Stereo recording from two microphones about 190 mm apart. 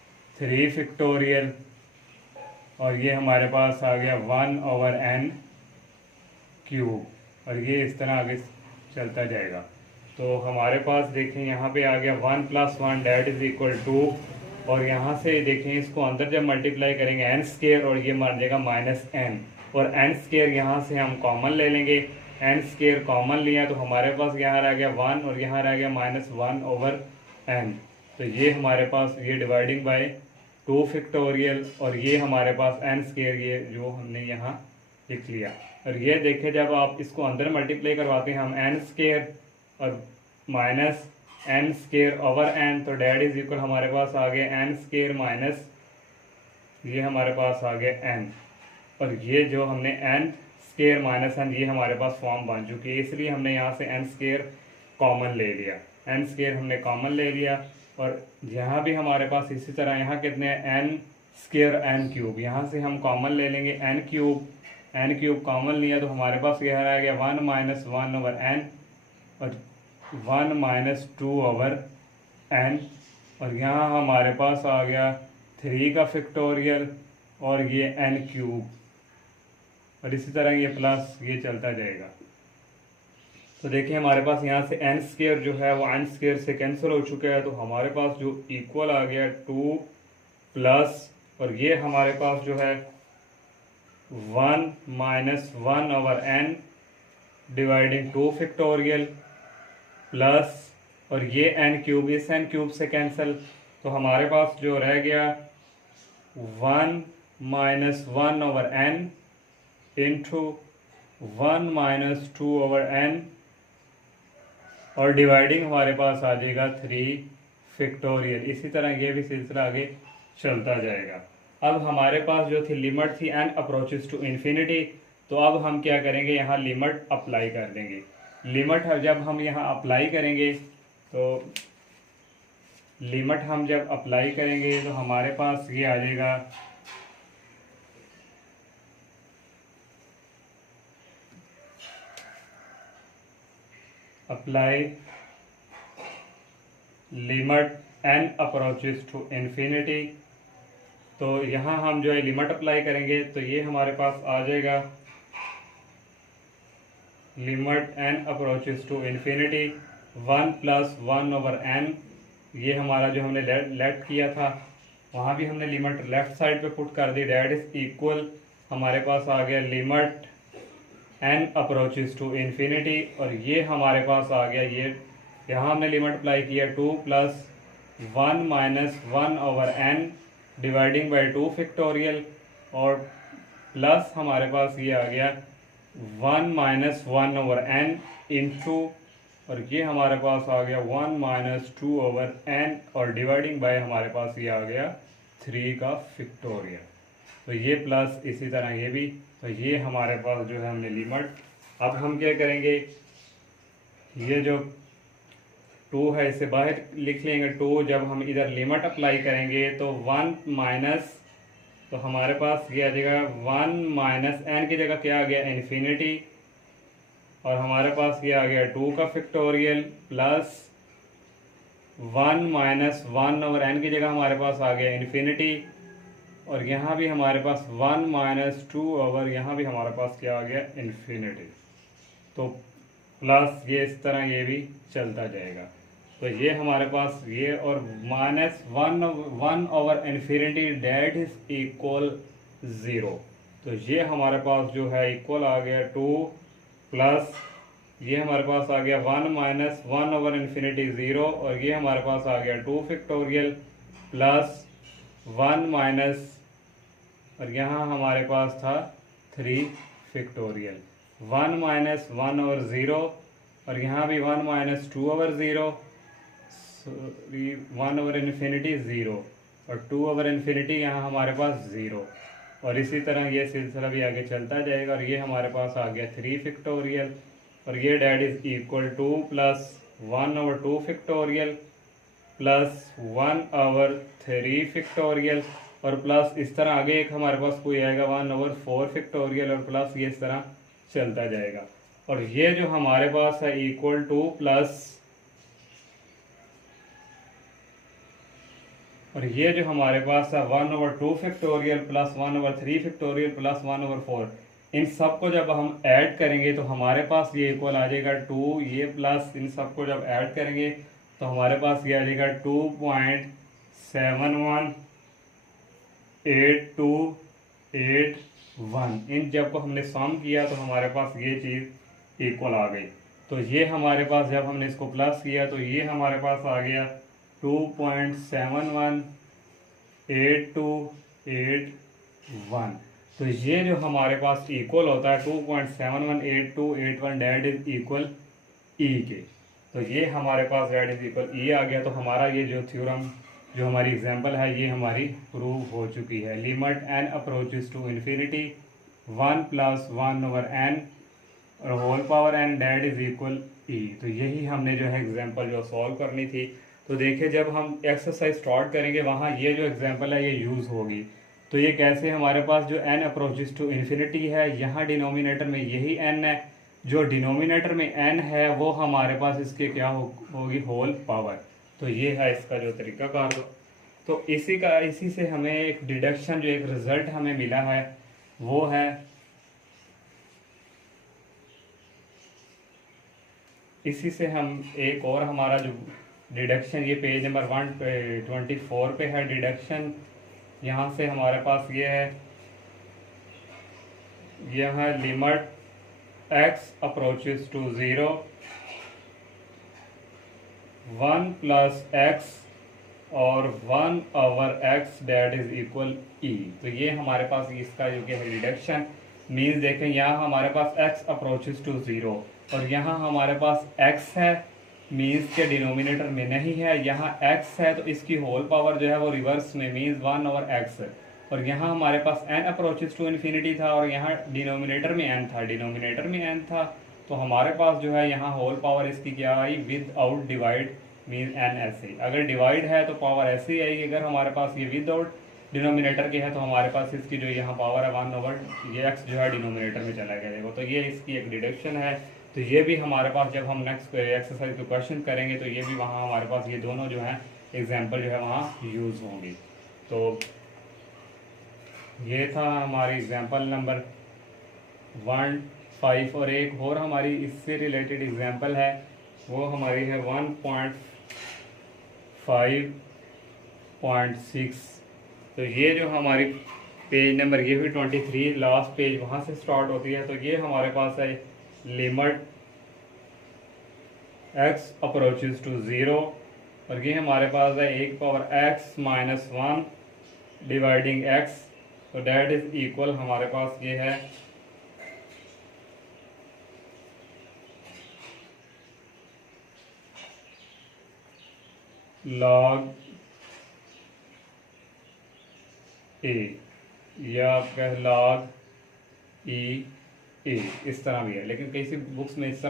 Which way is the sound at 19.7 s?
35° right (ahead or behind).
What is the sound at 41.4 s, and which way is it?
A man's voice, 35° right (ahead or behind).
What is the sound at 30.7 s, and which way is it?
A man's voice, 30° right (ahead or behind).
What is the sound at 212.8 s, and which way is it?
Speech, 35° right (ahead or behind).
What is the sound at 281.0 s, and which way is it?
Speech, 30° right (ahead or behind).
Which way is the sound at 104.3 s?
25° right (ahead or behind).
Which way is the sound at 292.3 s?
40° right (ahead or behind).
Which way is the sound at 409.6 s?
35° right (ahead or behind).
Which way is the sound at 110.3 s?
30° right (ahead or behind).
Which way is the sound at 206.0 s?
35° right (ahead or behind).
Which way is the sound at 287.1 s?
30° right (ahead or behind).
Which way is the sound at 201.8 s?
45° right (ahead or behind).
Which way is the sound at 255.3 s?
30° right (ahead or behind).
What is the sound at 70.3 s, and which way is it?
Speech, 25° right (ahead or behind).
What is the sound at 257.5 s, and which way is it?
Speech, 30° right (ahead or behind).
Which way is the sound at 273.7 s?
25° right (ahead or behind).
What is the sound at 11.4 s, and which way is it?
Speech, 30° right (ahead or behind).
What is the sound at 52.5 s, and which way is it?
A man's voice, 35° right (ahead or behind).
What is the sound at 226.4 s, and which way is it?
A man's voice, 30° right (ahead or behind).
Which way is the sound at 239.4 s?
25° right (ahead or behind).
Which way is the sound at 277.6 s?
35° right (ahead or behind).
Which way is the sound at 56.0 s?
35° right (ahead or behind).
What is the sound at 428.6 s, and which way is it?
Speech, 35° right (ahead or behind).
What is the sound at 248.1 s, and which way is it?
A man's voice, 30° right (ahead or behind).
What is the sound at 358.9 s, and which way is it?
Speech, 40° right (ahead or behind).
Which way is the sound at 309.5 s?
30° right (ahead or behind).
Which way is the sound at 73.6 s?
25° right (ahead or behind).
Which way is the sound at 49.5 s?
35° right (ahead or behind).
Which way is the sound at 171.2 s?
30° right (ahead or behind).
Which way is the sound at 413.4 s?
35° right (ahead or behind).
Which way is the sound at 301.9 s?
35° right (ahead or behind).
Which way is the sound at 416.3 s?
35° right (ahead or behind).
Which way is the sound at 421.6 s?
35° right (ahead or behind).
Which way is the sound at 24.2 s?
30° right (ahead or behind).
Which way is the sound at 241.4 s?
35° right (ahead or behind).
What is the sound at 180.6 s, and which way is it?
A man's voice, 30° right (ahead or behind).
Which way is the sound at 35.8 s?
35° right (ahead or behind).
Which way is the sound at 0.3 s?
25° right (ahead or behind).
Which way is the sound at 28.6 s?
30° right (ahead or behind).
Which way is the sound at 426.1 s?
35° right (ahead or behind).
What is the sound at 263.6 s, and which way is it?
A man's voice, 30° right (ahead or behind).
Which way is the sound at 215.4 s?
30° right (ahead or behind).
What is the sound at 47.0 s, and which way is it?
A man's voice, 35° right (ahead or behind).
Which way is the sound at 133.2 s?
30° right (ahead or behind).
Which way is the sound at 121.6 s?
40° right (ahead or behind).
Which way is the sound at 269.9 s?
25° right (ahead or behind).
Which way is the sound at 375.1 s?
35° right (ahead or behind).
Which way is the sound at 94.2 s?
35° right (ahead or behind).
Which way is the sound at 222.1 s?
30° right (ahead or behind).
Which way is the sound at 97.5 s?
30° right (ahead or behind).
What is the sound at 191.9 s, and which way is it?
Speech, 30° right (ahead or behind).